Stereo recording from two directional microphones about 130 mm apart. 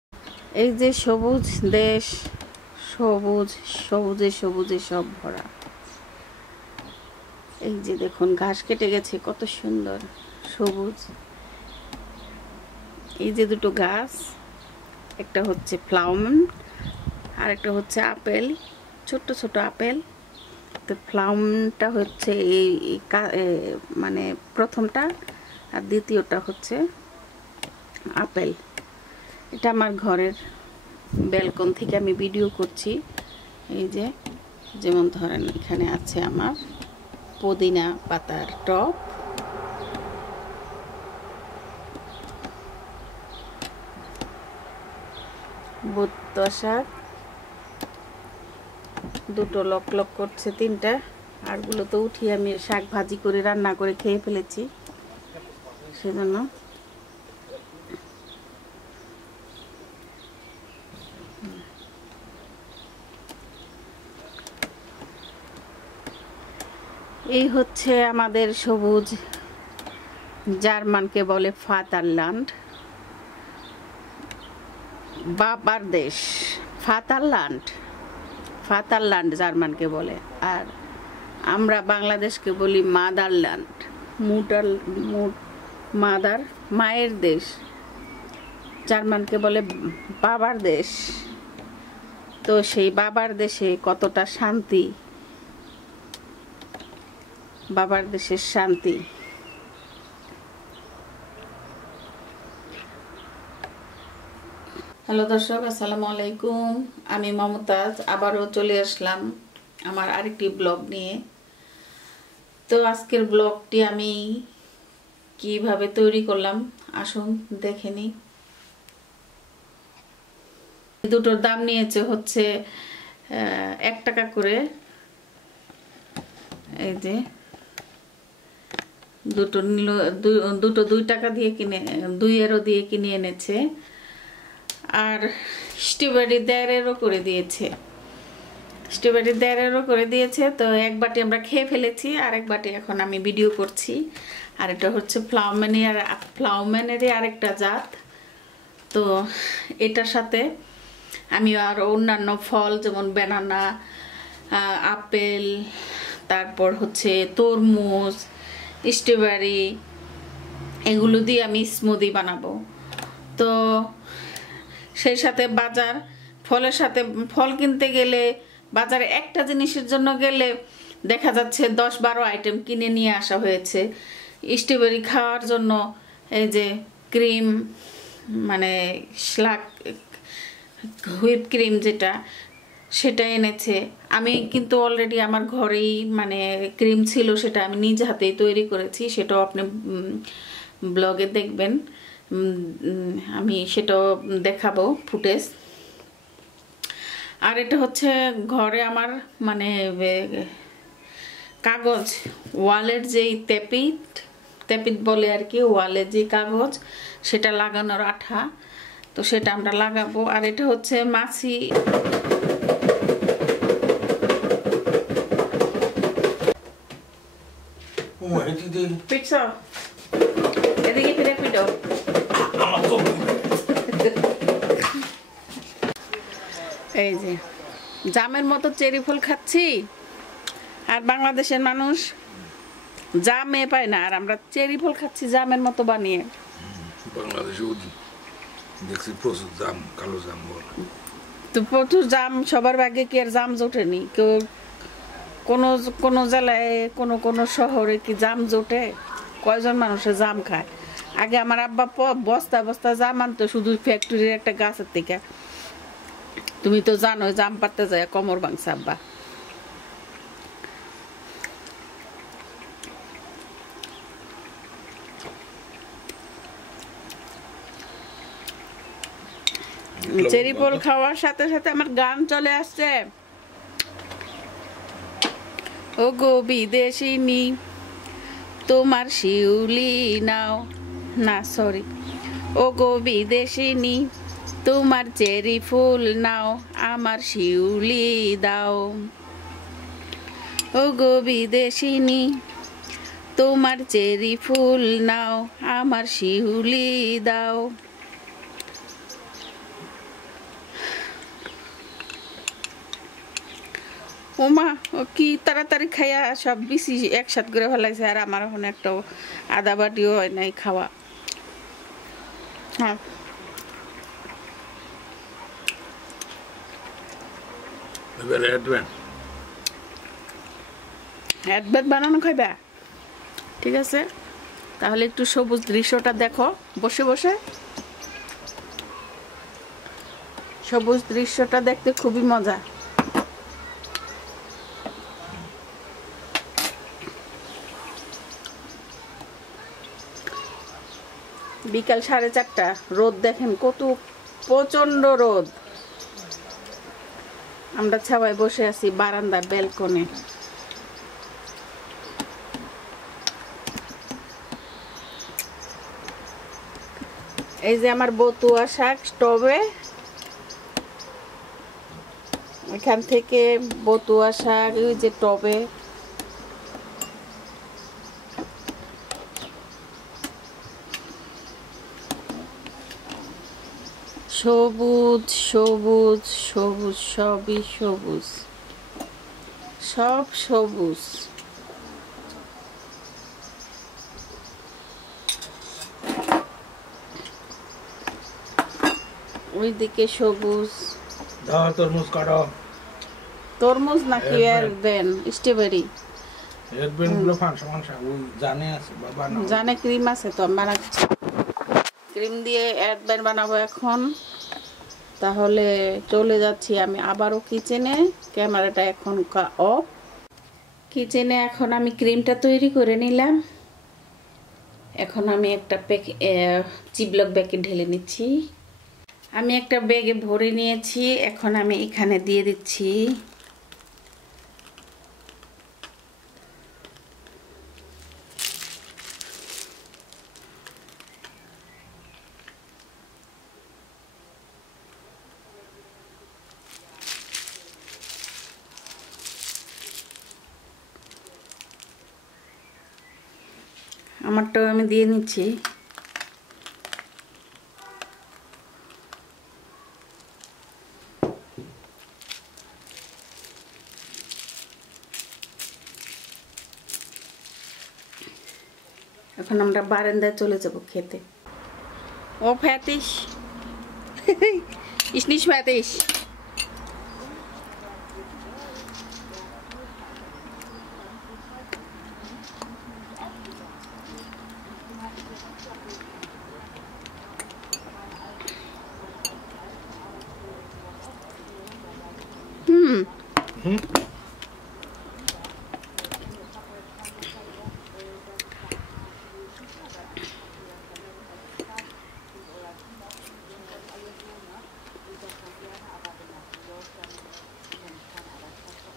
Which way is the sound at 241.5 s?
30° left (ahead or behind).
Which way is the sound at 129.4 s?
35° left (ahead or behind).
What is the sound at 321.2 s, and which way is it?
Speech, 25° left (ahead or behind).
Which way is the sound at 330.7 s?
20° left (ahead or behind).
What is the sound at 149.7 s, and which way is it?
Speech, 30° left (ahead or behind).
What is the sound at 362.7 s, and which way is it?
Speech, 20° right (ahead or behind).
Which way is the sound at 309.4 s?
35° left (ahead or behind).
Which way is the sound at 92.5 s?
30° left (ahead or behind).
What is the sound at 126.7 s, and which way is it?
Speech, 35° left (ahead or behind).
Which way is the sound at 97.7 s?
35° left (ahead or behind).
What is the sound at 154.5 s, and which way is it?
Speech, 40° left (ahead or behind).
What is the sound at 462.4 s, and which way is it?
Speech, 40° left (ahead or behind).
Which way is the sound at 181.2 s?
45° left (ahead or behind).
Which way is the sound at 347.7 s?
30° left (ahead or behind).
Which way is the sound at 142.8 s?
35° left (ahead or behind).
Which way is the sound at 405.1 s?
40° right (ahead or behind).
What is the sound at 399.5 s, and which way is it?
Speech, 30° right (ahead or behind).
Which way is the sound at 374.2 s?
40° right (ahead or behind).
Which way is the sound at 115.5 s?
45° left (ahead or behind).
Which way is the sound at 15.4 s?
25° left (ahead or behind).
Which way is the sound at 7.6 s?
30° left (ahead or behind).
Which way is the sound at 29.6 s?
30° left (ahead or behind).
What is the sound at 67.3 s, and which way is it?
Speech, 30° left (ahead or behind).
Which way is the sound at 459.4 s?
40° left (ahead or behind).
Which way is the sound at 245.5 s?
30° left (ahead or behind).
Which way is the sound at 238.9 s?
5° right (ahead or behind).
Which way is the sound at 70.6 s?
35° left (ahead or behind).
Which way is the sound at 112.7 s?
45° left (ahead or behind).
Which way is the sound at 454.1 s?
15° left (ahead or behind).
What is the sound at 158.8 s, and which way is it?
Speech, 45° left (ahead or behind).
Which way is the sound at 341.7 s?
25° left (ahead or behind).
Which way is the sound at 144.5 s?
55° left (ahead or behind).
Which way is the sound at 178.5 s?
40° left (ahead or behind).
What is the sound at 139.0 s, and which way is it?
Speech, 45° left (ahead or behind).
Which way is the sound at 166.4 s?
45° left (ahead or behind).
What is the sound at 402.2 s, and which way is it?
Speech, 35° right (ahead or behind).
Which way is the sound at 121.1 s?
40° left (ahead or behind).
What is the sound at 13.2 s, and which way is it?
Speech, 30° left (ahead or behind).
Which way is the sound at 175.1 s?
45° left (ahead or behind).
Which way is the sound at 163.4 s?
45° left (ahead or behind).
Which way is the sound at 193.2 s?
45° left (ahead or behind).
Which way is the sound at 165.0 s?
50° left (ahead or behind).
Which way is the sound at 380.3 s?
40° right (ahead or behind).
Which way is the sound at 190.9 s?
40° left (ahead or behind).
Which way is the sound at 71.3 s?
35° left (ahead or behind).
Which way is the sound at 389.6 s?
35° right (ahead or behind).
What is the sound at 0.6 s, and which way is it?
Speech, 30° left (ahead or behind).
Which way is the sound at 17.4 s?
35° left (ahead or behind).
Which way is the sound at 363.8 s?
35° right (ahead or behind).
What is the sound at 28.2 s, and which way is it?
Speech, 35° left (ahead or behind).